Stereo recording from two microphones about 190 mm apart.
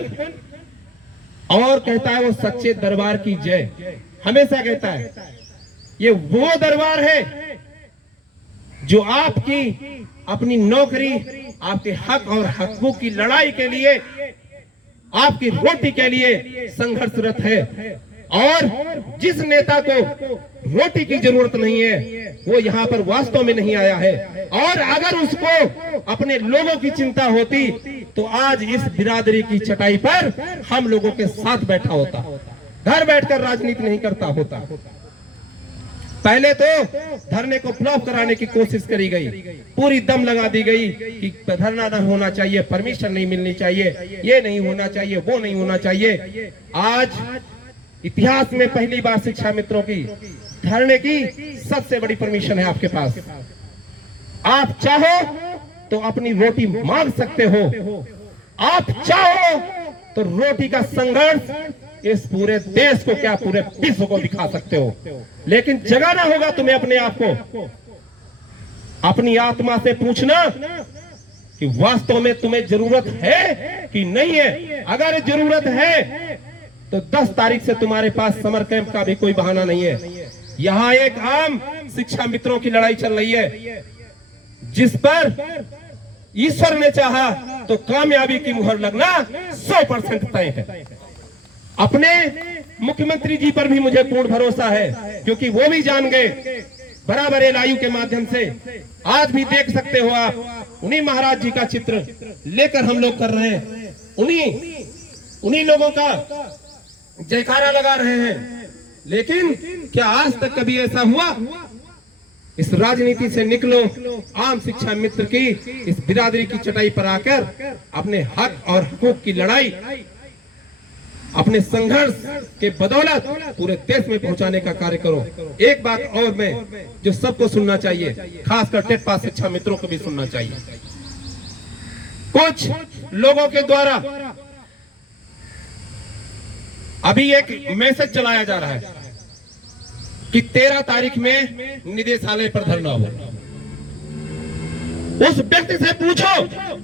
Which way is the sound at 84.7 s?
40° right (ahead or behind).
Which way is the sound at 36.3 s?
40° right (ahead or behind).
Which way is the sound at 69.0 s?
40° right (ahead or behind).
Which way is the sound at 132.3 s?
50° right (ahead or behind).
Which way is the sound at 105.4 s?
45° right (ahead or behind).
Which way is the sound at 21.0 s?
50° right (ahead or behind).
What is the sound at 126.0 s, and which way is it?
A man's voice, 55° right (ahead or behind).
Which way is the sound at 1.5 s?
40° right (ahead or behind).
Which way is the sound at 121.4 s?
55° right (ahead or behind).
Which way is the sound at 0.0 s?
35° right (ahead or behind).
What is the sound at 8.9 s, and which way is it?
A man's voice, 40° right (ahead or behind).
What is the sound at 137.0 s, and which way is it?
A man's voice, 35° right (ahead or behind).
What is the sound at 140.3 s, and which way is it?
A man's voice, 30° right (ahead or behind).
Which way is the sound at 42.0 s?
45° right (ahead or behind).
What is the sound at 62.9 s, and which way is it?
Speech, 45° right (ahead or behind).